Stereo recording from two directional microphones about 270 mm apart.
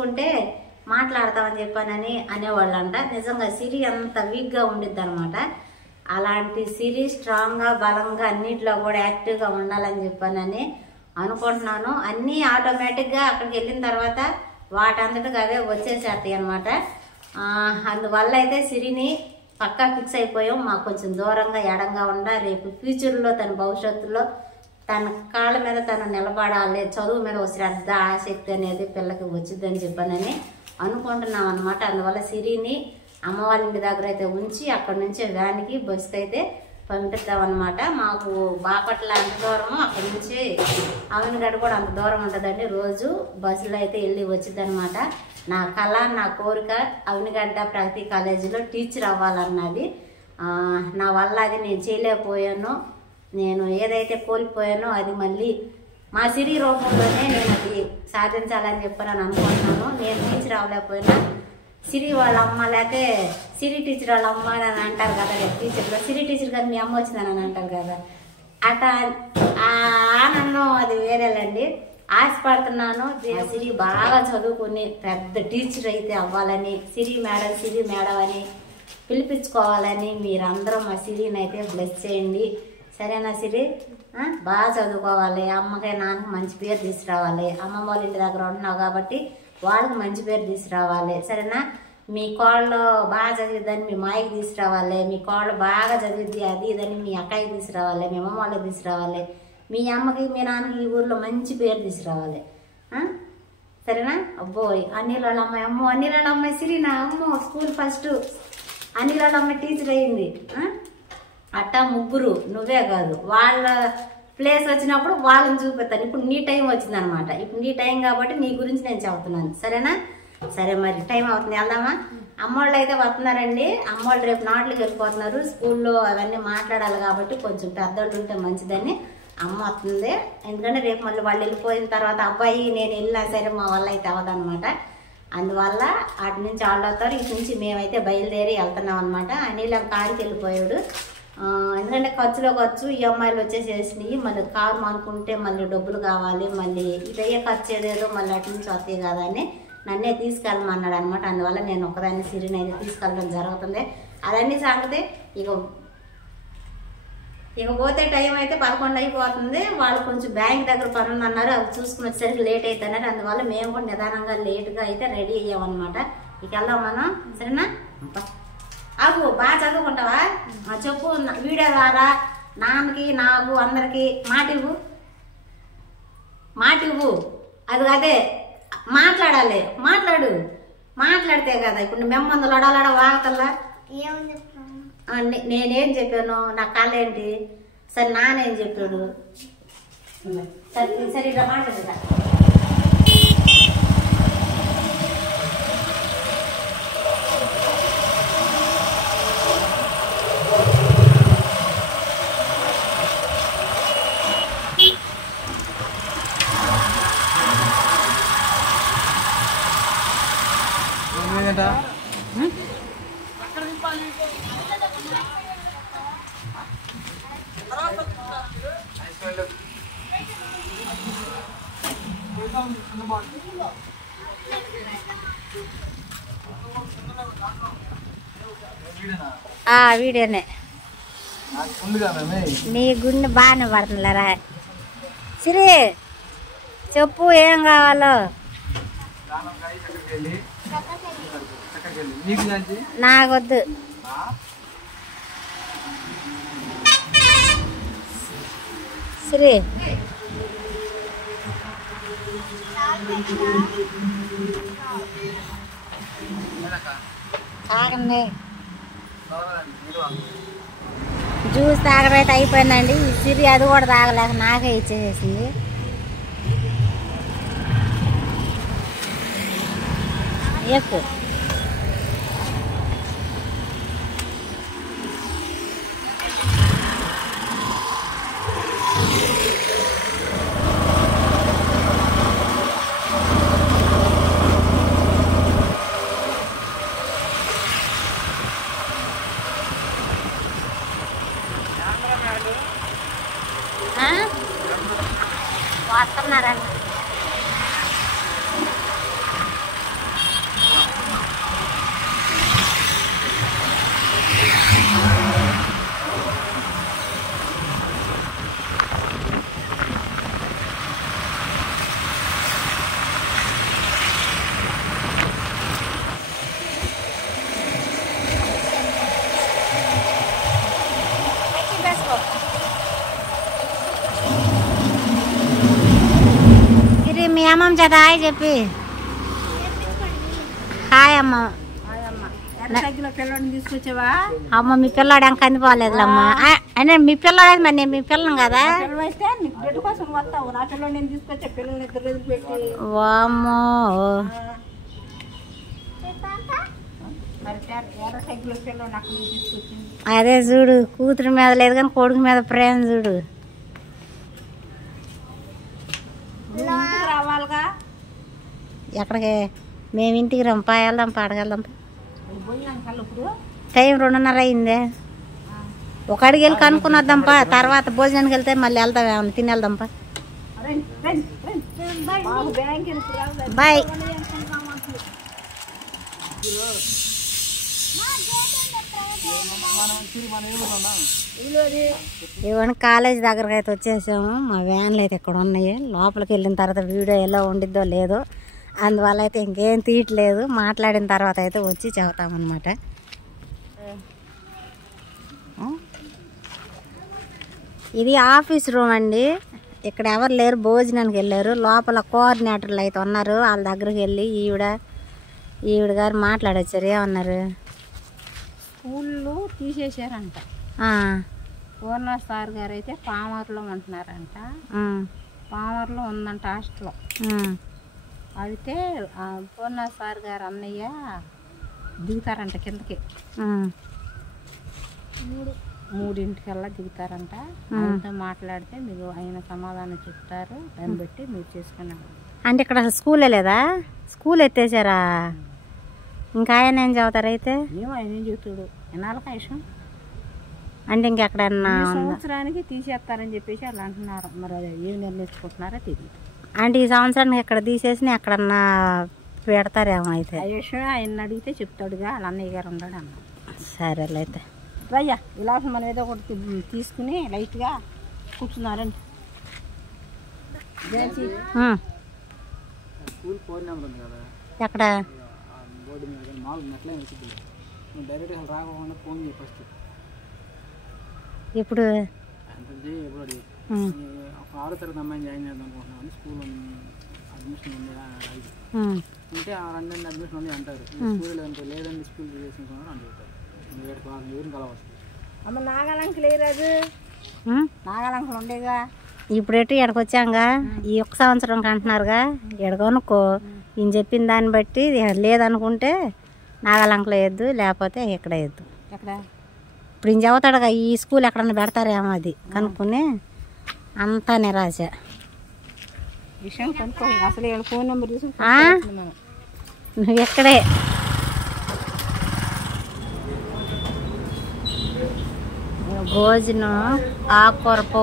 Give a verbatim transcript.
ఉంటే మాట్లాడతామని చెప్పానని అనేవాళ్ళంట. నిజంగా సిరి అంత వీక్గా ఉండిద్ది అనమాట. అలాంటి సిరి స్ట్రాంగ్గా బలంగా అన్నిట్లో కూడా యాక్టివ్గా ఉండాలని చెప్పానని అనుకుంటున్నాను. అన్నీ ఆటోమేటిక్గా అక్కడికి వెళ్ళిన తర్వాత వాటంతటికి అవే వచ్చేసేస్తాయి అనమాట. అందువల్ల అయితే సిరిని పక్కా ఫిక్స్ అయిపోయాం. మాకు కొంచెం దూరంగా ఎడంగా ఉండ రేపు ఫ్యూచర్లో తన భవిష్యత్తులో తన కాళ్ళ మీద తను నిలబడాలి, చదువు మీద ఒక శ్రద్ధ ఆసక్తి అనేది పిల్లకి వచ్చిందని చెప్పానని అనుకుంటున్నాం అనమాట. అందువల్ల సిరిని అమ్మ వాళ్ళ ఇంటి దగ్గర అయితే ఉంచి అక్కడ నుంచే వ్యాన్కి బస్కి అయితే పంపిస్తామన్నమాట. మాకు బాపట్ల అంత దూరము, అక్కడ నుంచి అవనిగడ్డ కూడా అంత దూరం ఉంటుందండి. రోజు బస్సులో అయితే వెళ్ళి వచ్చింది అనమాట. నా కళ, నా కోరిక అవనిగడ్డ ప్రగతి కాలేజీలో టీచర్ అవ్వాలన్నది. నా వల్ల అది నేను చేయలేకపోయాను. నేను ఏదైతే కోల్పోయానో అది మళ్ళీ మా సిరి రూపంలోనే నేను అది సాధించాలని చెప్పని అనుకుంటున్నాను. నేను టీచర్ అవ్వలేకపోయినా సిరి వాళ్ళ అమ్మ, లేకపోతే సిరి టీచర్ వాళ్ళ అమ్మ అని అంటారు కదా టీచర్గా, సిరి టీచర్ గారు మీ అమ్మ వచ్చిందని అంటారు కదా, అట ఆ ఆనందం అది వేరేలండి. ఆశపడుతున్నాను సిరి బాగా చదువుకుని పెద్ద టీచర్ అయితే అవ్వాలని, సిరి మేడం సిరి మేడం అని పిలిపించుకోవాలని మీరందరూ మా సిరిని అయితే బ్లెస్ చేయండి. సరేనా సిరి? బాగా చదువుకోవాలి, అమ్మకి నాన్నకి మంచి పేరు తీసుకురావాలి. అమ్మమ్మ వాళ్ళ ఇంటి దగ్గర ఉంటున్నావు కాబట్టి వాళ్ళకి మంచి పేరు తీసుకురావాలి. సరేనా? మీ కోళ్ళు బాగా చదివిద్దని మీ మాయకి తీసుకురావాలి, మీ కోళ్ళు బాగా చదివిద్ది అది ఇదని మీ అక్కయ్యకి తీసుకురావాలి, మీ అమ్మమ్మ వాళ్ళకి తీసుకురావాలి, మీ అమ్మకి మీ నాన్నకి ఈ ఊర్లో మంచి పేరు తీసుకురావాలి. సరేనా? అబ్బోయ్ అనిల్ వాళ్ళ అమ్మాయి, అమ్మో అనిల్ వాళ్ళ అమ్మాయి సిరి నా అమ్మో స్కూల్ ఫస్ట్, అనిల్ వాళ్ళ అమ్మాయి టీచర్ అయ్యింది. అట్టా ముగ్గురు, నువ్వే కాదు, వాళ్ళ ప్లేస్ వచ్చినప్పుడు వాళ్ళని చూపెడతాను. ఇప్పుడు నీ టైం వచ్చింది అనమాట. ఇప్పుడు నీ టైం కాబట్టి నీ గురించి నేను చెబుతున్నాను. సరేనా? సరే మరి టైం అవుతుంది, వెళ్దామా? అమ్మోళ్ళు అయితే వస్తున్నారండి. అమ్మోళ్ళు రేపు నాట్లకి వెళ్ళిపోతున్నారు. స్కూల్లో అవన్నీ మాట్లాడాలి కాబట్టి కొంచెం పెద్దోళ్ళు ఉంటే మంచిదని అమ్మ వస్తుంది. ఎందుకంటే రేపు మళ్ళీ వాళ్ళు వెళ్ళిపోయిన తర్వాత అబ్బాయి నేను వెళ్ళినా సరే మా వల్ల అయితే అవ్వదనమాట. అందువల్ల అటు నుంచి వాళ్ళు అవుతారు, ఇటు నుంచి మేమైతే బయలుదేరి వెళ్తున్నాం అనమాట. అనిల్ కారుకి వెళ్ళిపోయాడు. ఎందుకంటే ఖర్చులో ఖర్చు ఈఎంఐలు వచ్చేసేసినాయి. మళ్ళీ కారు అనుకుంటే మళ్ళీ డబ్బులు కావాలి, మళ్ళీ ఇదయ్యే ఖర్చు ఏదేదో మళ్ళీ అటు నుంచి వస్తాయి కదా అని నన్నే తీసుకెళ్ళమన్నాడు అనమాట. అందువల్ల నేను ఒకదాన్ని సిరిని అయితే తీసుకెళ్ళడం జరుగుతుంది. అదన్నీ సంగతి. ఇక ఇక పోతే టైం అయితే పదకొండు అయిపోతుంది. వాళ్ళు కొంచెం బ్యాంక్ దగ్గర పనులు అన్నారు, అవి చూసుకుని వచ్చేసరికి లేట్ అవుతున్నారు. అందువల్ల మేము కూడా నిదానంగా లేట్గా అయితే రెడీ అయ్యామన్నమాట. ఇక వెళ్దాం మనం. సరేనా? అవు బాగా చదువుకుంటావా? చెప్పు. వీడియో ద్వారా నాన్నకి నాకు అందరికి మాటివ్వు, మాటివ్వు. అది అదే మాట్లాడాలి, మాట్లాడు. మాట్లాడితే కదా ఇప్పుడు మెమ్మందు లడాలడ వాగతల్లా. నేనేం చెప్పాను? నా కళ ఏంటి? సరే నానేం చెప్పాడు? సరే సరిగ్గా మాట్లాడుతా. వీడియోనే నీ గుండె బాగానే పడుతుందిరా. సిరి చెప్పు ఏం కావాలో. నాకొద్దు. సిరి కాకండి. జ్యూస్ తాగడైతే అయిపోయిందండి. సిరి అది కూడా తాగలేక నాకే ఇచ్చేసేసింది. ఎక్కువ వస్తున్నారండి. మీ అమ్మమ్మ చేత హాయ్ చెప్పి. హాయ్ అమ్మ. పిల్లని తీసుకొచ్చావా అమ్మ? మీ పిల్లాడు ఇంకా కందిపోలేదులమ్మా. అంటే మీ పిల్లాడు మరి నేను మీ పిల్లని కదా. వామ్మో అదే చూడు, కూతురు మీద లేదు కానీ కొడుకు మీద ప్రేమ చూడు. రావాలిగా ఎక్కడికి? మేము ఇంటికి రంపా వెళ్దాం, పాడగెళ్దాం. టైం రెండున్నర అయిందే. ఒక అడిగి వెళ్ళి కనుక్కుని వద్దాంపా. తర్వాత భోజనానికి వెళ్తే మళ్ళీ వెళ్తాం, ఏమన్నా తిని వెళ్దాంపా. బాయ్. ఇవన్నీ కాలేజ్ దగ్గరకు అయితే వచ్చేసాము. మా వ్యాన్లు అయితే ఇక్కడ ఉన్నాయి. లోపలికి వెళ్ళిన తర్వాత వీడియో ఎలా ఉండిద్దో లేదో, అందువల్ల అయితే ఇంకేం తీయట్లేదు. మాట్లాడిన తర్వాత అయితే వచ్చి చెబుతామన్నమాట. ఇది ఆఫీస్ రూమ్ అండి. ఇక్కడ ఎవరు లేరు, భోజనానికి వెళ్ళారు. లోపల కోఆర్డినేటర్లు అయితే ఉన్నారు. వాళ్ళ దగ్గరికి వెళ్ళి ఈవిడ ఈవిడ గారు మాట్లాడొచ్చారు. ఏమన్నారు? స్కూళ్ళు తీసేసారంట. పూర్ణ సార్ గారు అయితే పామర్లో ఉంటున్నారంట. పామర్లో ఉందంట హాస్టల్లో. అయితే పూర్ణ సార్ గారు అన్నయ్య దిగుతారంట కిందకి. మూడు మూడింటికల్లా దిగుతారంట. ఆయనతో మాట్లాడితే మీకు ఆయన సమాధానం చెప్తారు, దాన్ని బట్టి మీరు చేసుకున్నారు. అంటే ఇక్కడ స్కూలే లేదా? స్కూల్ ఎత్తేసారా? ఇంకా ఆయన ఏం చదువుతారు అయితే? ఏమో ఆయన ఏం చెబుతాడు ఎన్నాళ్ళకి విషయం. అంటే ఇంకెక్కడన్నా సంవత్సరానికి తీసేస్తారని చెప్పేసి అలా అంటున్నారు. మరి అది ఏమి నిర్ణయించుకుంటున్నారో తెలియదు. అంటే ఈ సంవత్సరానికి ఎక్కడ తీసేసి ఎక్కడన్నా పెడతారేమో అయితే. ఆ విషయం ఆయన అడిగితే చెప్తాడుగా, వాళ్ళ అన్నయ్య గారు ఉన్నాడు అన్న. సరేలే అయితే రయ్యా. ఇలా మనం ఏదో ఒకటి తీసుకుని లైట్గా కూర్చున్నారండి. ఎక్కడ? ఇప్పుడు ఆరో తరగతి అమ్మాయిని జాయిన్ చేద్దాం అనుకుంటున్నాను. స్కూల్ అడ్మిషన్ ఉంది అంటే ఆ రెండు అడ్మిషన్ ఉంది అంటారు. స్కూల్ లేదంటే లేదండి స్కూల్ చేసుకుంటున్నారు అని చెప్తారు. ఎవరిని కలవచ్చు అమ్మ? నాగాలంకలు లేరాజు, నాగాలంకలు ఉండేగా. ఇప్పుడు ఎటు ఎక్కడికి వచ్చాంగా, ఈ ఒక్క సంవత్సరం అంటున్నారుగా. ఎడగనుకో ఈయన చెప్పిన దాన్ని బట్టి లేదనుకుంటే నాగాలంకలో వేయద్దు, లేకపోతే ఇక్కడ వేయద్దు. ఎక్కడ ఇప్పుడు ఈయన చదువుతాడుగా, ఈ స్కూల్ ఎక్కడన్నా పెడతారేమో అది కనుక్కుని. అంతా నిరాశ. విషయం కనుక్కో. అసలు ఫోన్ నెంబర్ నువ్వు ఎక్కడే. భోజనం ఆకుకూర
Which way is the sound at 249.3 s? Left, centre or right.
Centre.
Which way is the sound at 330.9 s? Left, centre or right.
Centre.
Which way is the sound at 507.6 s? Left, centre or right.
Centre.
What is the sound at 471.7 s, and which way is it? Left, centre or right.
Speech, centre.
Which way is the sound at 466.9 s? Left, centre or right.
Left.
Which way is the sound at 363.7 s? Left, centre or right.
Centre.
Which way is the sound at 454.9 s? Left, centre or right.
Centre.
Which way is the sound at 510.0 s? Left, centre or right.
Centre.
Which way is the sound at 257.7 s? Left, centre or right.
Centre.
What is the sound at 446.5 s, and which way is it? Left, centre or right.
A woman's voice, centre.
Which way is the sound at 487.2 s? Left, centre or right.
Centre.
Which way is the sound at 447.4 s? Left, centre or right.
Centre.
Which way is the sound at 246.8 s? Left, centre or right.
Left.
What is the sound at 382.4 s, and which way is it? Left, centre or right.
Speech, centre.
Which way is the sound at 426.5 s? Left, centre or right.
Centre.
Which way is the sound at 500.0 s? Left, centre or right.
Centre.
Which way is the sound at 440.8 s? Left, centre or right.
Centre.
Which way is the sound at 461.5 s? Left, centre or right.
Centre.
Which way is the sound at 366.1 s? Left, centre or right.
Centre.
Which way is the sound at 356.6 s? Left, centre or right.
Centre.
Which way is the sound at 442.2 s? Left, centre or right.
Centre.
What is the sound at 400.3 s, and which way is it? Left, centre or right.
Speech, centre.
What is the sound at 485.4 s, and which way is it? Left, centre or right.
Speech, left.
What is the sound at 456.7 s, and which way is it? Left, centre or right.
Speech, centre.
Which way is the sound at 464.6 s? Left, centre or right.
Centre.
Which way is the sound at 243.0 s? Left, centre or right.
Centre.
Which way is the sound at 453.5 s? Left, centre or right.
Centre.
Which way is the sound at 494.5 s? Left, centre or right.
Centre.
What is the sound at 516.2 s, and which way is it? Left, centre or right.
Speech, centre.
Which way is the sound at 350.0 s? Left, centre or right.
Centre.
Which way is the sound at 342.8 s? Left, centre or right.
Centre.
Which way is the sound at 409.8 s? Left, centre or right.
Centre.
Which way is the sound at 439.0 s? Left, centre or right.
Centre.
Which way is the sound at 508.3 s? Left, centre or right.
Centre.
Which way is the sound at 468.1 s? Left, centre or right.
Left.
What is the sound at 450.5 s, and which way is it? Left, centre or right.
Speech, centre.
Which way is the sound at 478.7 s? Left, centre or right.
Centre.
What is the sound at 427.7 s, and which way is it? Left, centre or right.
Speech, centre.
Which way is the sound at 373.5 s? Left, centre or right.
Centre.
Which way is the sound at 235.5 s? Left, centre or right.
Centre.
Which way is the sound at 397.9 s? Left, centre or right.
Centre.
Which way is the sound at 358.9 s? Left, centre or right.
Centre.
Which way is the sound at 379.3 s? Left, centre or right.
Left.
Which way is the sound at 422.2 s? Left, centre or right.
Centre.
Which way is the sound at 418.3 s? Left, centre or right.
Centre.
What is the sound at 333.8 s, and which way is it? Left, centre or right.
A woman's voice, centre.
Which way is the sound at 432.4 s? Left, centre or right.
Centre.